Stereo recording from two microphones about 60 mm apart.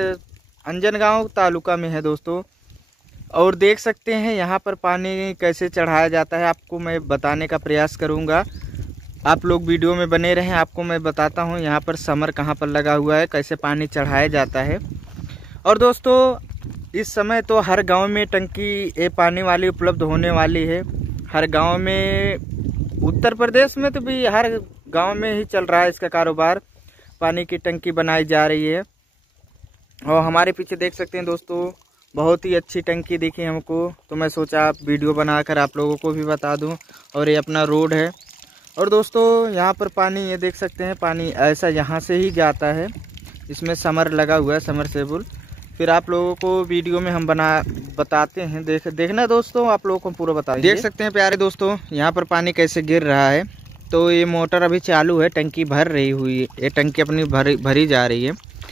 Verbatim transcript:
अंजनगांव तालुका में है दोस्तों। और देख सकते हैं यहाँ पर पानी कैसे चढ़ाया जाता है, आपको मैं बताने का प्रयास करूँगा। आप लोग वीडियो में बने रहें, आपको मैं बताता हूँ यहाँ पर समर कहाँ पर लगा हुआ है, कैसे पानी चढ़ाया जाता है। और दोस्तों इस समय तो हर गांव में टंकी ये पानी वाली उपलब्ध होने वाली है। हर गांव में, उत्तर प्रदेश में तो भी हर गांव में ही चल रहा है इसका कारोबार, पानी की टंकी बनाई जा रही है। और हमारे पीछे देख सकते हैं दोस्तों बहुत ही अच्छी टंकी दिखी हमको, तो मैं सोचा आप वीडियो बनाकर आप लोगों को भी बता दूं। और ये अपना रोड है। और दोस्तों यहाँ पर पानी ये देख सकते हैं, पानी ऐसा यहाँ से ही जाता है, इसमें समर लगा हुआ है, समरसेबुल। फिर आप लोगों को वीडियो में हम बना बताते हैं, देख देखना दोस्तों, आप लोगों को पूरा बता देख सकते हैं प्यारे दोस्तों यहाँ पर पानी कैसे गिर रहा है। तो ये मोटर अभी चालू है, टंकी भर रही हुई है, ये टंकी अपनी भरी भरी जा रही है।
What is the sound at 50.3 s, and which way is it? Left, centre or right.
Speech, right.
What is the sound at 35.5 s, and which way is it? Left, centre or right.
Speech, centre.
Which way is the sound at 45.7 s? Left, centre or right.
Centre.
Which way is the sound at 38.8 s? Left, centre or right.
Right.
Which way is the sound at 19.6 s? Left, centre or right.
Left.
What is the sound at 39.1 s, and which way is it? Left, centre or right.
Speech, right.